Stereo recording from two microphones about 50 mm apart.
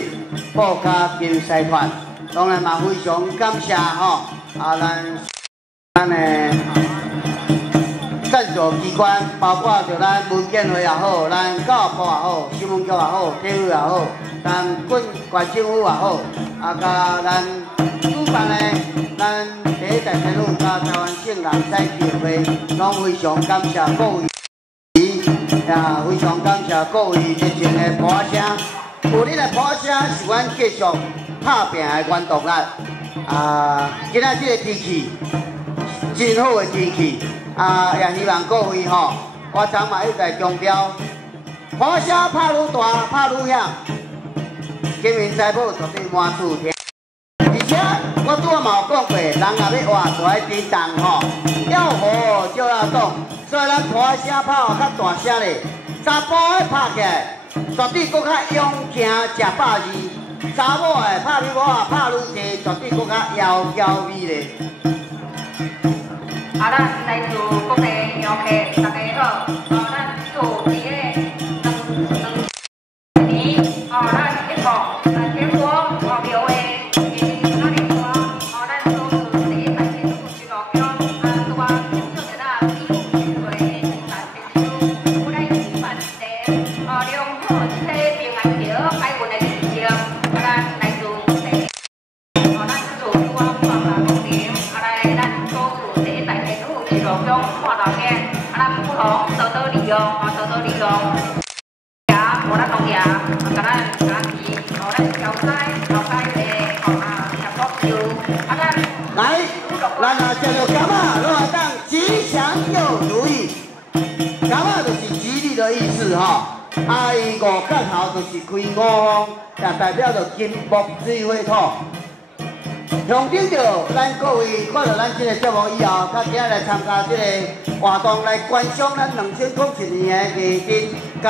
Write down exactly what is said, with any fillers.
国家竞赛团，当然嘛非常感谢吼，啊咱咱的赞助机关，包括着咱文建会也好，咱教育部也好，新闻局也好，体育也好，咱县县政府也好，啊甲咱主办的咱第一代天路甲台湾省人赛协会，拢非常感谢各位。 啊，非常感谢各位热情的鼓声，有恁的鼓声是阮继续打拼的原动力。啊，今仔这个天气真好的天气，啊，也希望各位吼，我昨嘛一直在强调，鼓声拍愈大，拍愈响，金银财宝绝对满厝听。而且我拄仔嘛有讲过，人若要活就爱低动吼，要活就要动。 所以咱拖声拍较大声咧，查甫的拍起来绝对搁较勇行食百二，查某的拍比我拍愈济，绝对搁较窈窕美咧。啊，咱来自各地游客大家好，哦，咱祝伫个两两年，哦，咱一共咱全国哦庙会。 来，咱啊食着柑仔，拢会当吉祥又如意。柑仔就是吉利的意思吼，啊伊五角头就是开五方，也代表着金木水火土。象征着咱各位看到咱这个节目以后，较今仔来参加这个活动，来观赏咱两千零七年的艺术。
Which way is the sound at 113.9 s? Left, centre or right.
Right.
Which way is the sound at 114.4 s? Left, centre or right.
Left.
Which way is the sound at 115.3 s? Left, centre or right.
Left.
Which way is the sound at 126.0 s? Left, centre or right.
Left.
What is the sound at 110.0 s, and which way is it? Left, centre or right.
Music, left.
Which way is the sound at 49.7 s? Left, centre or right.
Left.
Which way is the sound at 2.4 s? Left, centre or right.
Left.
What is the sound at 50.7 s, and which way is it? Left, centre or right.
Speech, left.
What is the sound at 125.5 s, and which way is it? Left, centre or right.
Music, left.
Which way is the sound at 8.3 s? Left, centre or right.
Left.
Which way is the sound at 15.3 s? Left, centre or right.
Left.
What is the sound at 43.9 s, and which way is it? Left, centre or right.
Music, right.